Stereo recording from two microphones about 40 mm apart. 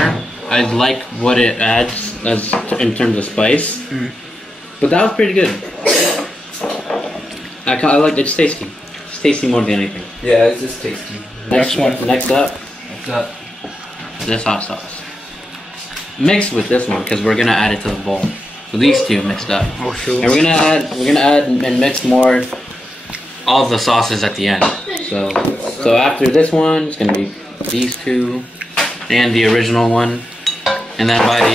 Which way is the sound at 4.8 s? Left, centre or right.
Left.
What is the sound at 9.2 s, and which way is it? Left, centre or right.
Speech, centre.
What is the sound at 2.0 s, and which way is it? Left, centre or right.
Speech, left.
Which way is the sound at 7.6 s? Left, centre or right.
Left.